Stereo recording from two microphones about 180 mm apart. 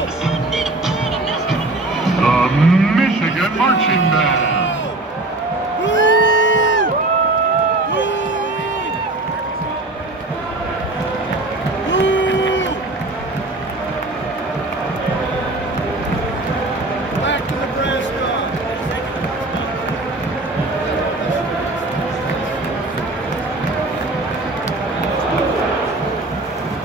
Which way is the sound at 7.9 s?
90° left.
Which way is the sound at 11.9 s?
90° left.